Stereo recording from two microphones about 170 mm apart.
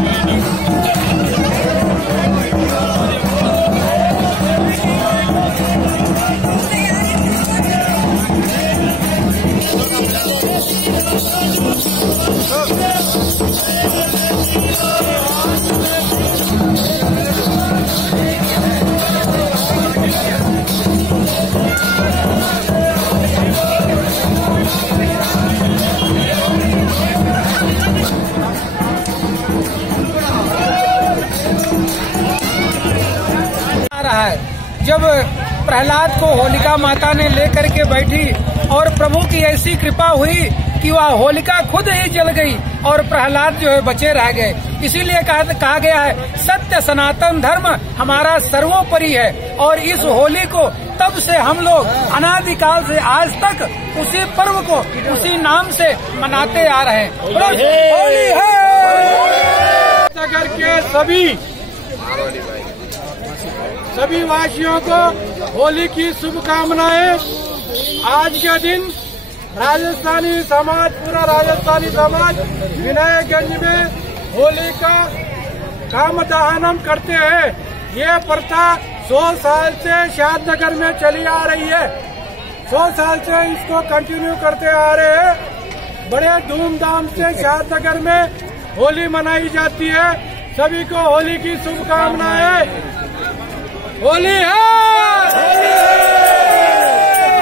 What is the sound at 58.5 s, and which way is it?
Vehicle, 15° left (ahead or behind).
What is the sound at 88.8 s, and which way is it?
Speech, centre (ahead or behind).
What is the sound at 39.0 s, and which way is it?
Speech, 10° left (ahead or behind).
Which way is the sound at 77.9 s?
5° left (ahead or behind).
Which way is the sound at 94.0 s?
5° left (ahead or behind).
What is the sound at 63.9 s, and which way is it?
Speech, 5° right (ahead or behind).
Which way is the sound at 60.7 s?
5° left (ahead or behind).